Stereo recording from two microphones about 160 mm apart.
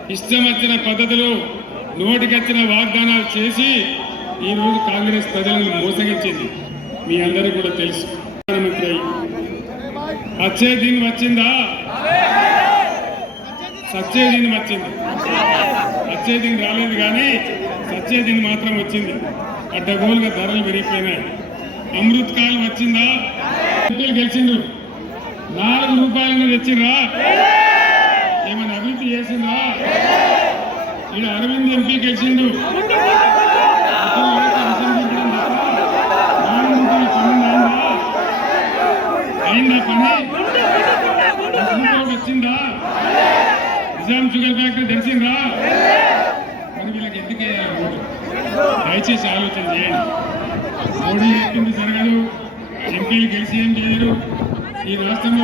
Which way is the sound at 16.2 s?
55° right (ahead or behind).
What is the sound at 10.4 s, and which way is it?
A man's voice, 55° right (ahead or behind).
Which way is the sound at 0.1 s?
50° right (ahead or behind).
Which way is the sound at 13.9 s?
60° right (ahead or behind).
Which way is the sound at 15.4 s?
50° right (ahead or behind).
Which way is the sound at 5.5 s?
50° right (ahead or behind).